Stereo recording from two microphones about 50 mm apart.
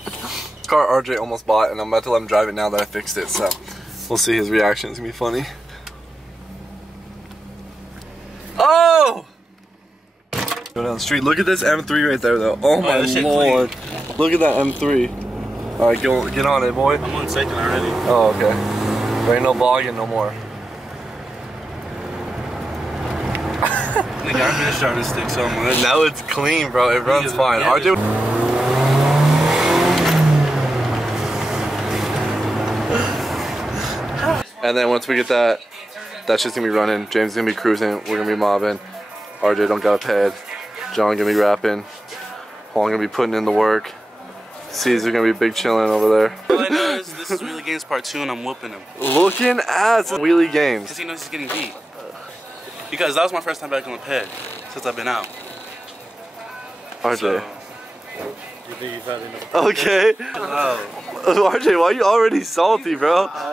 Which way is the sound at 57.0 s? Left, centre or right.
Centre.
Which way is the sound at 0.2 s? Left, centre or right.
Centre.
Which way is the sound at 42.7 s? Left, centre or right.
Centre.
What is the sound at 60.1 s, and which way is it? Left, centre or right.
Speech, centre.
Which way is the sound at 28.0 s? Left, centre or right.
Right.